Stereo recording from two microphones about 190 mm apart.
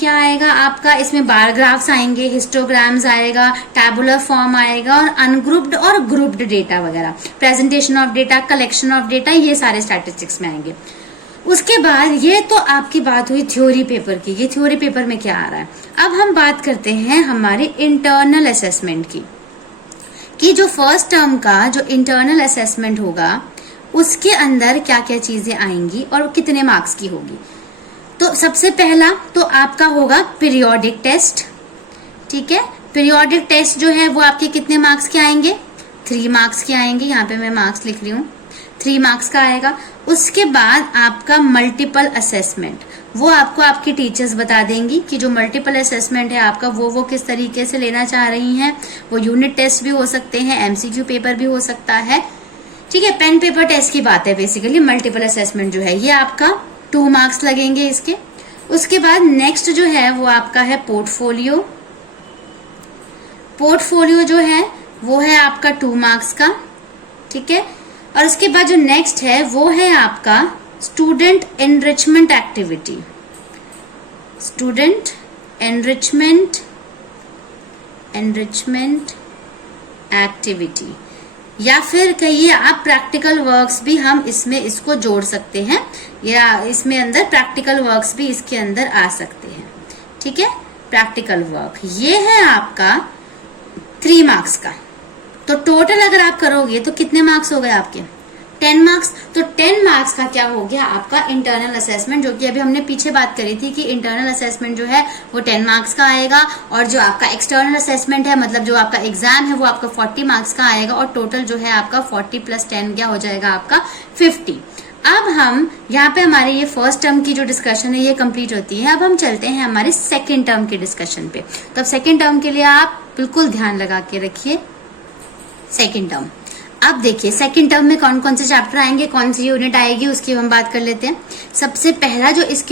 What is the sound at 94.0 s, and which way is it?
A woman's voice, 60° left (ahead or behind).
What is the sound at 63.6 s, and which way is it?
A woman's voice, 60° left (ahead or behind).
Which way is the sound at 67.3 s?
55° left (ahead or behind).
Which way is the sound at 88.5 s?
60° left (ahead or behind).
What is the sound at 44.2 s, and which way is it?
A woman's voice, 55° left (ahead or behind).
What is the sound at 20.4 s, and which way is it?
A woman's voice, 55° left (ahead or behind).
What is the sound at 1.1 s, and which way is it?
A woman's voice, 55° left (ahead or behind).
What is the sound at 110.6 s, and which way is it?
A woman's voice, 55° left (ahead or behind).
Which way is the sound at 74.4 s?
60° left (ahead or behind).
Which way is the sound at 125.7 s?
55° left (ahead or behind).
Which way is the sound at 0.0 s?
55° left (ahead or behind).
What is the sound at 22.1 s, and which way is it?
A woman's voice, 55° left (ahead or behind).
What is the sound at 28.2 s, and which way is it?
A woman's voice, 55° left (ahead or behind).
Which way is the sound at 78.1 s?
60° left (ahead or behind).